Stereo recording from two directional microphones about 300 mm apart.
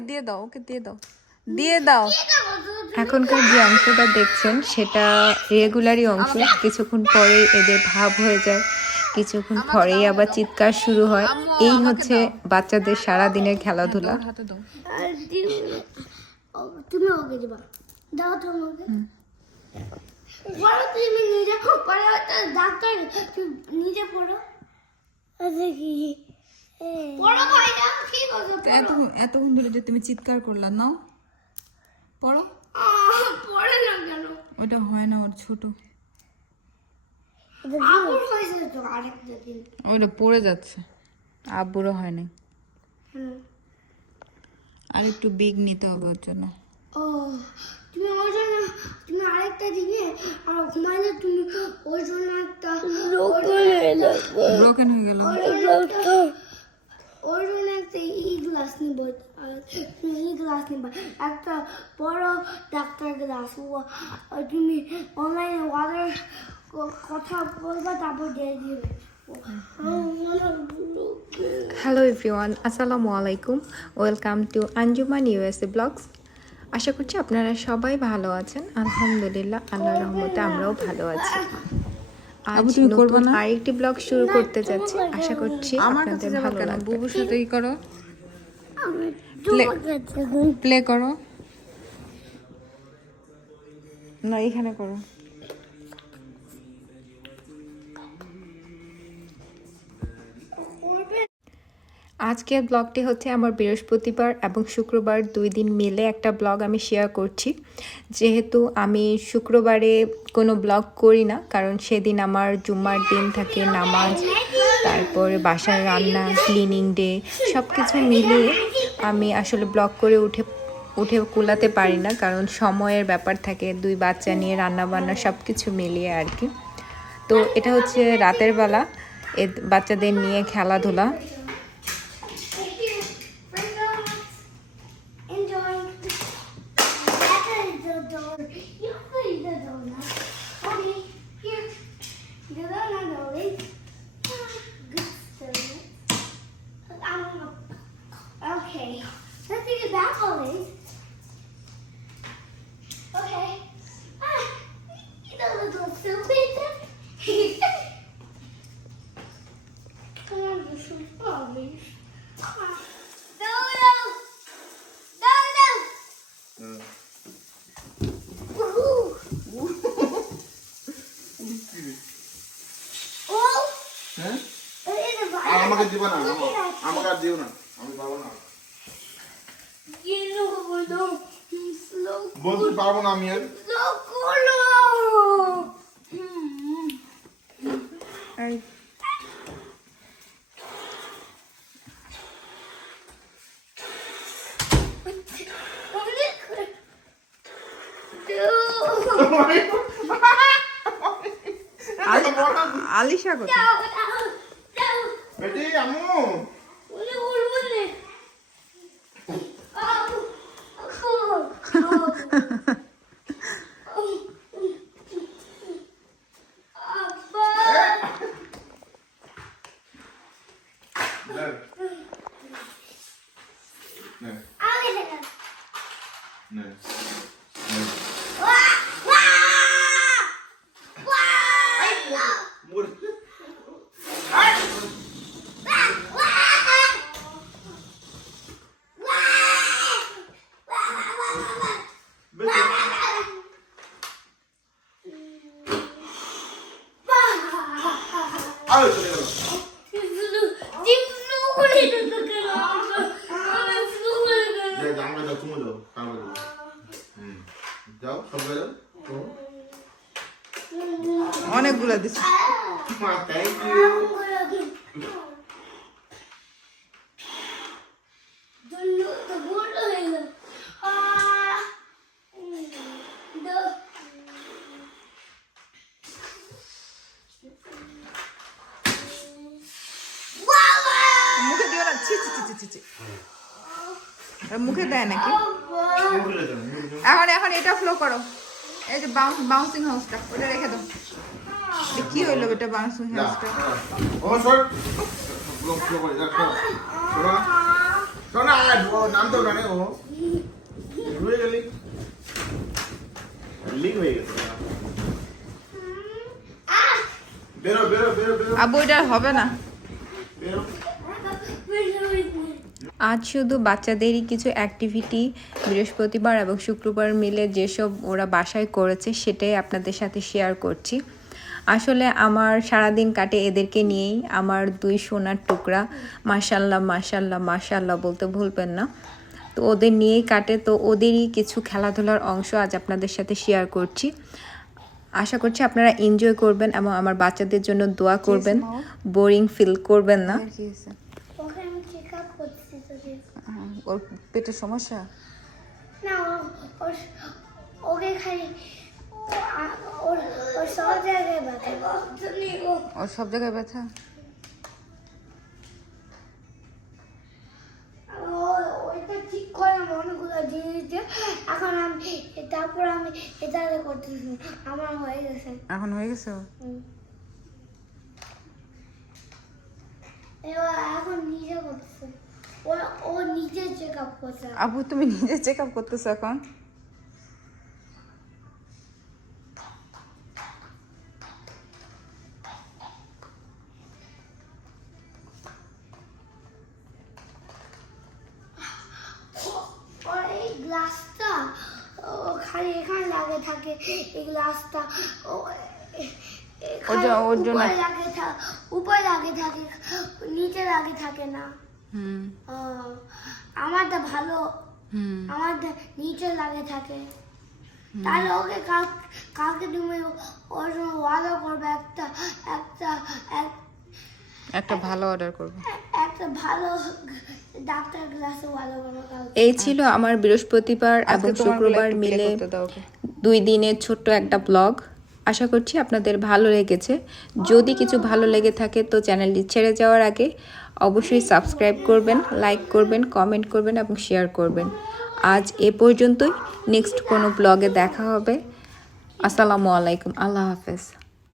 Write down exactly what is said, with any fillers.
দিয়ে দাও, ওকে দিয়ে দাও, দিয়ে দাও। এখনকার যে অংশটা দেখছেন সেটা রেগুলারই অংশ। কিছুক্ষণ পরে এদের ভাব হয়ে যায়, কিছুক্ষণ পরেই আবার চিৎকার শুরু হয়। এই হচ্ছে বাচ্চাদের সারা দিনের খেলাধুলা। তুমি ওকে দিবা, দাও তোমাকে। পড়ো তুমি নিজে, পরে ডাক্তার নিজে পড়ো। দেখি পড়ো ভাইটা, কি করছো? এত এতক্ষণ ধরে যে তুমি চিৎকার করলা, নাও পড়ো। পড়ে না কেন? ওটা হয় না, ওর ছোট, আবুর হয়েছে তো আরেকটা দিন। ওটা পড়ে যাচ্ছে, আবুরও হয় না। আর একটু বিগ নিতে হবে ওর জন্য। ও তুমি ওর জন্য তুমি আরেকটা দিনে আর ঘুমাইলে তুমি ওর জন্য একটা ব্রোকেন হয়ে গেল। ওর জন্য একটা ই গ্লাস নিব, তুমি ই গ্লাস নিবা, একটা বড় ডাক্তার গ্লাস। তুমি অনলাইনে ওয়াটার কথা বলবা, তারপর দিয়ে দিবে। হ্যালো এভরিওয়ান, আসসালামু আলাইকুম, welcome to Anjuman USA blogs. আশা করছি আপনারা সবাই ভালো আছেন। আলহামদুলিল্লাহ, আল্লাহর রহমতে আমরাও ভালো আছি। আজ নতুন আরেকটি ব্লগ শুরু করতে যাচ্ছি, আশা করছি আপনাদের ভালো লাগবে। বুবুর সাথে কি করো? প্লে করো না, এখানে করো। আজকের ব্লগটি হচ্ছে আমার বৃহস্পতিবার এবং শুক্রবার দুই দিন মিলে একটা ব্লগ আমি শেয়ার করছি। যেহেতু আমি শুক্রবারে কোনো ব্লগ করি না, কারণ সেদিন আমার জুম্মার দিন থাকে, নামাজ, তারপরে বাসার রান্না, ক্লিনিং ডে, সব কিছু মিলিয়ে আমি আসলে ব্লগ করে উঠে উঠে কুলাতে পারি না, কারণ সময়ের ব্যাপার থাকে, দুই বাচ্চা নিয়ে রান্না বান্না সব কিছু মিলিয়ে আর কি। তো এটা হচ্ছে রাতের বেলা এ বাচ্চাদের নিয়ে খেলাধুলা। আমাকে দিবা না, আমাকে আর দিও না, আমি পারবো না, বলতে পারবো না আমি আর। আলিশা কোথায়? বেটি আমু ওলে ওলে 네. 아, 네. 네. 와! 와! 와! 아이고, 머리. 아! 와! 와! 아유, 저리가. 네, 양말에다 구멍 담아줘. 음, 자, 담가요. অনেকগুলো দিছি। মা, থ্যাংক ইউ। দুলু তো বড় হয়ে গেল। আ দো মুখে দিও না, ছি ছি ছি ছি ছি। মুখে দেয় নাকি? এখন এখন এটা ফ্লো করো। এই যে বাউন্সিং হাউসটা ওটা রেখে দাও। কি হইলো বেটা বাউন্সিং হাউসটা? ও সর ফ্লো ফ্লো করে রাখো। শোনা শোনা ও নাম তো জানে ও রুয়ে গেলি লিক হয়ে গেছে। বেরো বেরো বেরো বেরো। আবু এটা হবে না। বেরো। আজ শুধু বাচ্চাদেরই কিছু অ্যাক্টিভিটি বৃহস্পতিবার এবং শুক্রবার মিলে যেসব ওরা বাসায় করেছে সেটাই আপনাদের সাথে শেয়ার করছি। আসলে আমার সারাদিন কাটে এদেরকে নিয়েই। আমার দুই সোনার টুকরা, মাশাল্লাহ মাশাল্লাহ মাশাল্লাহ বলতে ভুলবেন না। তো ওদের নিয়েই কাটে। তো ওদেরই কিছু খেলাধুলার অংশ আজ আপনাদের সাথে শেয়ার করছি। আশা করছি আপনারা এনজয় করবেন এবং আমার বাচ্চাদের জন্য দোয়া করবেন, বোরিং ফিল করবেন না। ওর পেটের সমস্যা না, ওকে খালি ওর সব জায়গায় ব্যথা, ওর সব জায়গায় ব্যথা। ওইটা ঠিক করে অনেকগুলো জিনিস এখন আমি তারপর আমি এটা করতেছি। আমার হয়ে গেছে, এখন হয়ে গেছে। এখন নিজে করতেছে, ও নিজে চেক আপ করছে। আবু তুমি নিজে চেক আপ করতেছো এখন? এই গ্লাসটা খালি এখানে লাগে থাকে, এই গ্লাসটা উপরে লাগে থাকে, নিচে লাগে থাকে না। আমারটা ভালো, আমারটা নিচে লাগে থাকে। তাহলে ওকে কালকে তুমি ওর জন্য অর্ডার করবে একটা একটা একটা ভালো অর্ডার করবে, একটা ভালো ডাক্তার গ্লাসে অর্ডার করবে। এই ছিল আমার বৃহস্পতিবার এবং শুক্রবার মিলে দুই দিনের ছোট্ট একটা ব্লগ। আশা করছি আপনাদের ভালো লেগেছে। যদি কিছু ভালো লেগে থাকে তো চ্যানেলটি ছেড়ে যাওয়ার আগে অবশ্যই সাবস্ক্রাইব করবেন, লাইক করবেন, কমেন্ট করবেন এবং শেয়ার করবেন। আজ এ পর্যন্তই। নেক্সট কোনো ব্লগে দেখা হবে। আসসালামু আলাইকুম। আল্লাহ হাফেজ।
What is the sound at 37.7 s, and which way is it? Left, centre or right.
A child's voice, left.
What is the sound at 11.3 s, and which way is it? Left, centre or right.
Speech, centre.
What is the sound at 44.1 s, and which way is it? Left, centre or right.
Biting, centre.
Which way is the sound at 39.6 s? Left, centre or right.
Right.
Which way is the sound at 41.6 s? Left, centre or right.
Centre.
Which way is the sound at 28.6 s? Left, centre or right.
Right.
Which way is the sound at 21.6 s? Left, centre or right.
Centre.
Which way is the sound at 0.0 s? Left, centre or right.
Centre.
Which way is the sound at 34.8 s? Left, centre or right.
Right.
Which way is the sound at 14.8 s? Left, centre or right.
Right.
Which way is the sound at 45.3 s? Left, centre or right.
Right.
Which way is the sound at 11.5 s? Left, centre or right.
Centre.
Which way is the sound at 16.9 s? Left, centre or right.
Centre.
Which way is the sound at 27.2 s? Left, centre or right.
Left.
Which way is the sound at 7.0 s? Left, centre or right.
Centre.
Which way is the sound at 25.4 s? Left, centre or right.
Centre.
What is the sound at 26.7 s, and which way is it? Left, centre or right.
A child's voice, centre.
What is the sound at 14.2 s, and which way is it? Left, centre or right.
Speech, right.